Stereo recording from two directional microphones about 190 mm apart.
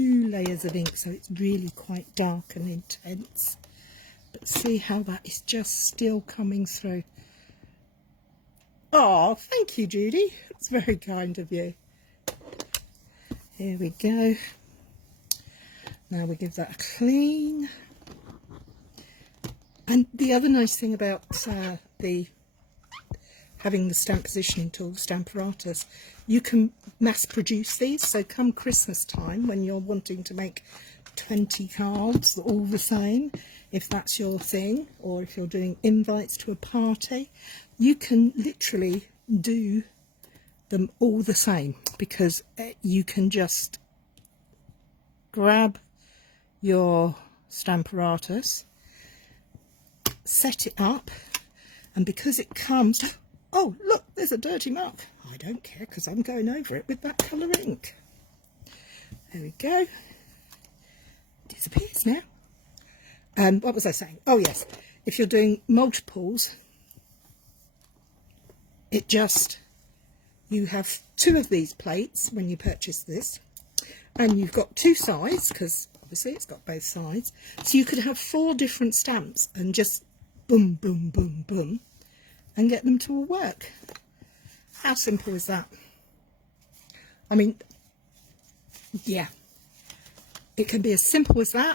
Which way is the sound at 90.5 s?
50° left (ahead or behind).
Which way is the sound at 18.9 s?
50° left (ahead or behind).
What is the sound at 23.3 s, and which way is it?
Speech, 50° left (ahead or behind).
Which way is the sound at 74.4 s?
55° left (ahead or behind).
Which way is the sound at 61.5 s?
50° left (ahead or behind).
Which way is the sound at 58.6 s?
50° left (ahead or behind).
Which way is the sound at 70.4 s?
50° left (ahead or behind).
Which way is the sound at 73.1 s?
50° left (ahead or behind).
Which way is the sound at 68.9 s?
50° left (ahead or behind).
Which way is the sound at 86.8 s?
50° left (ahead or behind).